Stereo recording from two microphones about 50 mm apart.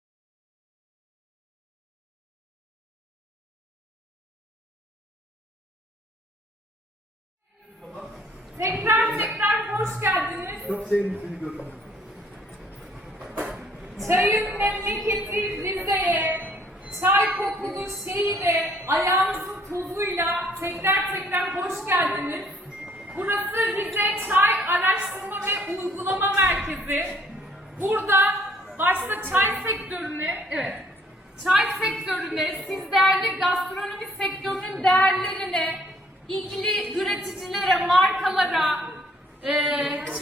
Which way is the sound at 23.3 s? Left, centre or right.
Right.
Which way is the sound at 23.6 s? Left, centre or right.
Right.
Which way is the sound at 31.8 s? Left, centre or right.
Centre.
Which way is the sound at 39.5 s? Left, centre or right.
Centre.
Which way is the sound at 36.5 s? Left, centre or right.
Centre.